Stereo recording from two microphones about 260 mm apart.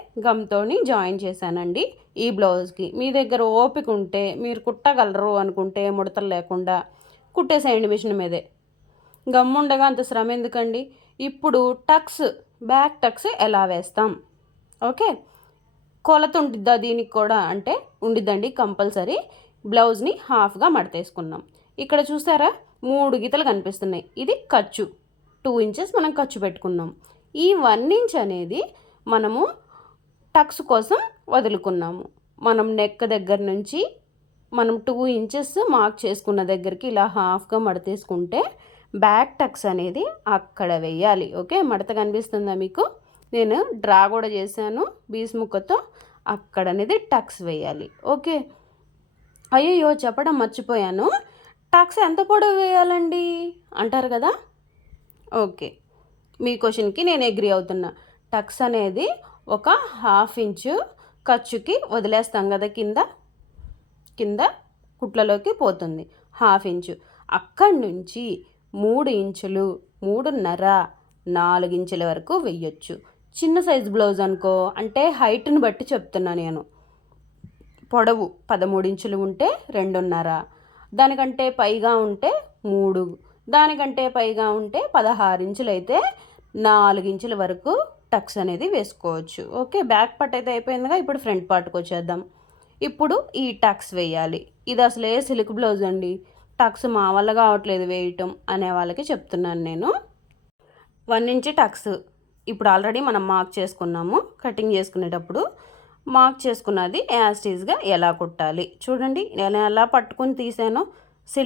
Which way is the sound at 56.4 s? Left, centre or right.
Centre.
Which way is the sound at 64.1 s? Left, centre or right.
Centre.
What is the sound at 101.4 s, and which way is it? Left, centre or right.
Speech, centre.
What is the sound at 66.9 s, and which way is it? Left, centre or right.
Speech, centre.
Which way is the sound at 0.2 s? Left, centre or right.
Centre.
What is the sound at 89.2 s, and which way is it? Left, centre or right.
Speech, centre.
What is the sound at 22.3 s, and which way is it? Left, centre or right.
Speech, centre.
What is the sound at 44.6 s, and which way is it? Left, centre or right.
A woman's voice, centre.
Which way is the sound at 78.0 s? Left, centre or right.
Centre.